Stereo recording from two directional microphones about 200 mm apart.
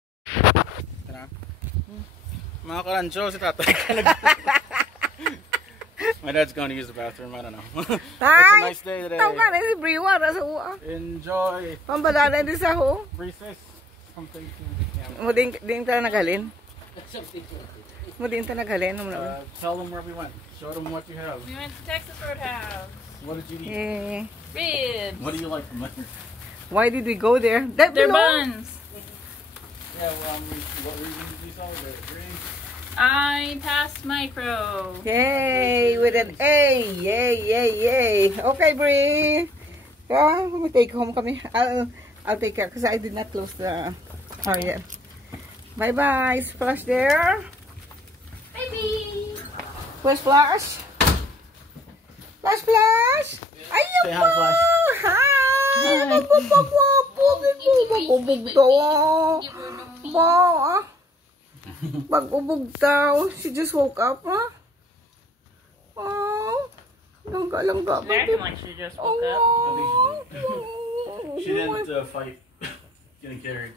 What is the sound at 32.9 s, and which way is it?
Speech, 5° right (ahead or behind).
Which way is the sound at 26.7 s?
5° right (ahead or behind).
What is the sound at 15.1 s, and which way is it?
Speech, 5° right (ahead or behind).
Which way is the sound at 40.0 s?
15° right (ahead or behind).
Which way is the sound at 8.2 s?
10° right (ahead or behind).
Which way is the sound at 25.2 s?
10° left (ahead or behind).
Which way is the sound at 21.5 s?
5° left (ahead or behind).